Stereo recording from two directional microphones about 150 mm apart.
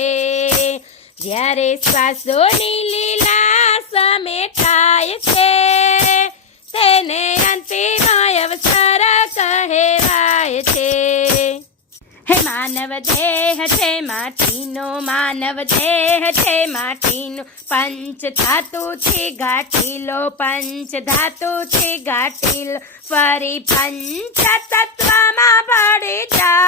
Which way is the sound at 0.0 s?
50° left (ahead or behind).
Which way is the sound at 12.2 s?
10° left (ahead or behind).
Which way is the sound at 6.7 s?
40° left (ahead or behind).